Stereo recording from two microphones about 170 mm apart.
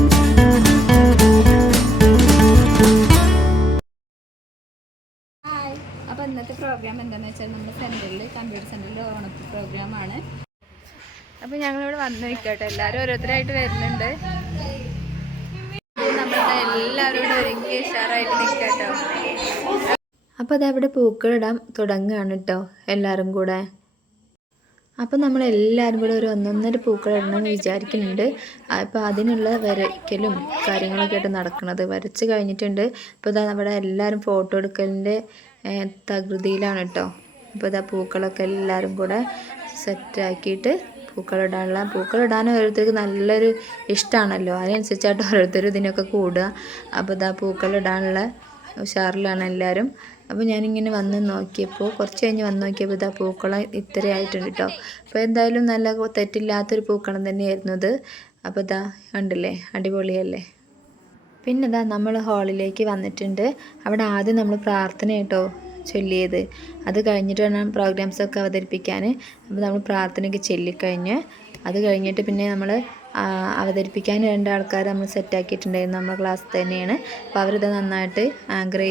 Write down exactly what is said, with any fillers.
അപ്പോൾ ഇന്നത്തെ പ്രോഗ്രാം എന്താണെന്ന് വെച്ചാൽ നമ്മുടെ സെൻറ്ററിൽ കമ്പ്യൂട്ടർ സെൻറ്ററിൽ ഓണപ്പ് പ്രോഗ്രാമാണ്. അപ്പോൾ ഞങ്ങളിവിടെ വന്ന് നിൽക്കട്ടെ, എല്ലാവരും ഓരോരുത്തരായിട്ട് വരുന്നുണ്ട്. നമ്മളുടെ എല്ലാവരോടും ഒരുങ്ങി ഉഷാറായിട്ട് നിൽക്കട്ടോ. അപ്പോൾ അതവിടെ പൂക്കളിടാൻ തുടങ്ങുകയാണ് കേട്ടോ എല്ലാവരും കൂടെ. അപ്പോൾ നമ്മളെല്ലാവരും കൂടെ ഒരു ഒന്നൊന്നര പൂക്കളിടണമെന്ന് വിചാരിക്കുന്നുണ്ട്. അപ്പോൾ അതിനുള്ള വരയ്ക്കലും കാര്യങ്ങളൊക്കെ ആയിട്ട് നടക്കുന്നത്. വരച്ച് കഴിഞ്ഞിട്ടുണ്ട്. ഇപ്പോൾ ഇതാ നമ്മുടെ എല്ലാവരും ഫോട്ടോ എടുക്കലിൻ്റെ തകൃതിയിലാണ് കേട്ടോ. അപ്പോൾ ഇതാ പൂക്കളൊക്കെ എല്ലാവരും കൂടെ സെറ്റാക്കിയിട്ട് പൂക്കളിടാനുള്ള പൂക്കളിടാൻ ഓരോരുത്തർക്ക് നല്ലൊരു ഇഷ്ടമാണല്ലോ, അതിനനുസരിച്ചായിട്ട് ഓരോരുത്തരും ഇതിനൊക്കെ കൂടുക. അപ്പോൾ ഇതാ പൂക്കളിടാനുള്ള ഉഷാറിലാണ് എല്ലാവരും. അപ്പോൾ ഞാനിങ്ങനെ വന്ന് നോക്കിയപ്പോൾ കുറച്ച് കഴിഞ്ഞ് വന്ന് നോക്കിയപ്പോൾ ഇതാ പൂക്കളം ഇത്രയായിട്ടുണ്ട് കേട്ടോ. അപ്പോൾ എന്തായാലും നല്ല തെറ്റില്ലാത്തൊരു പൂക്കളം തന്നെയായിരുന്നു ഇത്. അപ്പോൾ ഇതാ കണ്ടില്ലേ, അടിപൊളിയല്ലേ. പിന്നെ ഇതാ നമ്മൾ ഹാളിലേക്ക് വന്നിട്ടുണ്ട്. അവിടെ ആദ്യം നമ്മൾ പ്രാർത്ഥന കേട്ടോ ചൊല്ലിയത്. അത് കഴിഞ്ഞിട്ട് വേണം പ്രോഗ്രാംസൊക്കെ അവതരിപ്പിക്കാൻ. അപ്പോൾ നമ്മൾ പ്രാർത്ഥനയ്ക്ക് ചൊല്ലിക്കഴിഞ്ഞ് അത് കഴിഞ്ഞിട്ട് പിന്നെ നമ്മൾ അവതരിപ്പിക്കാൻ രണ്ട് ആൾക്കാർ നമ്മൾ സെറ്റാക്കിയിട്ടുണ്ടായിരുന്നു, നമ്മുടെ ക്ലാസ് തന്നെയാണ്. അപ്പോൾ അവരിത് നന്നായിട്ട് ആങ്കർ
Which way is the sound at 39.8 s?
10° right (ahead or behind).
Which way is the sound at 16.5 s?
Centre (ahead or behind).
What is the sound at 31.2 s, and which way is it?
Speech, 5° right (ahead or behind).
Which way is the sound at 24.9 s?
5° right (ahead or behind).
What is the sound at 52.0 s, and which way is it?
A woman's voice, 5° right (ahead or behind).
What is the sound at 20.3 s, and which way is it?
A woman's voice, centre (ahead or behind).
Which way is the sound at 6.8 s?
35° right (ahead or behind).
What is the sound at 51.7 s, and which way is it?
Speech, 25° right (ahead or behind).